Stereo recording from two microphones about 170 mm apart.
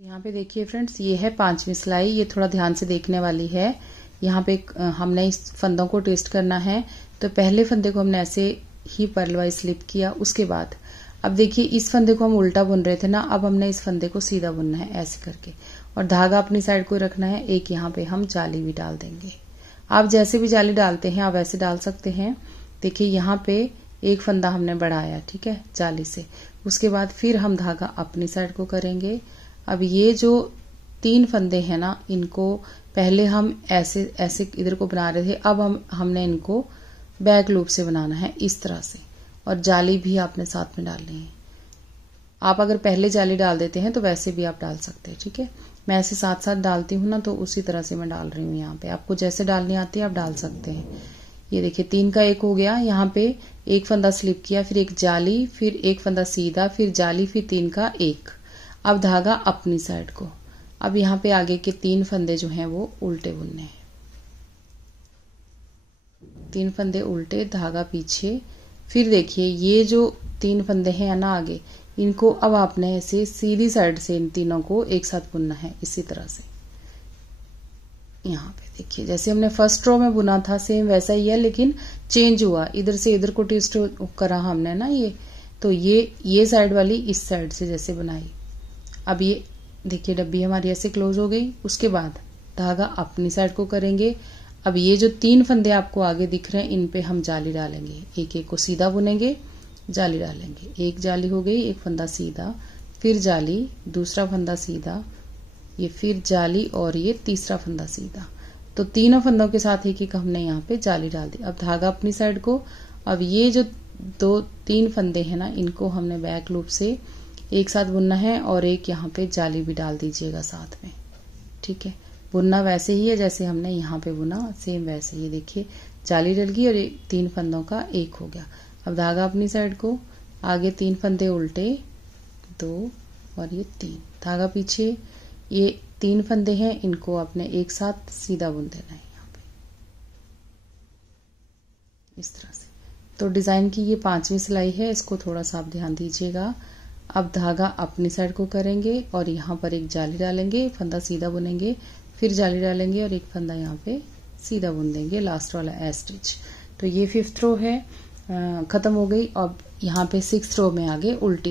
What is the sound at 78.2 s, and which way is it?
Speech, 20° right (ahead or behind).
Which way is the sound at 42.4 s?
20° right (ahead or behind).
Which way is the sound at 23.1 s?
20° right (ahead or behind).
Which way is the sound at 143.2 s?
20° right (ahead or behind).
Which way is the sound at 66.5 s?
20° right (ahead or behind).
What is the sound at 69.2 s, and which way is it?
Speech, 20° right (ahead or behind).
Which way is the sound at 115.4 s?
25° right (ahead or behind).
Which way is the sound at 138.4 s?
20° right (ahead or behind).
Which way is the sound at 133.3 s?
25° right (ahead or behind).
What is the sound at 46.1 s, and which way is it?
A woman's voice, 20° right (ahead or behind).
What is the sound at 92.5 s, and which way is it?
Speech, 20° right (ahead or behind).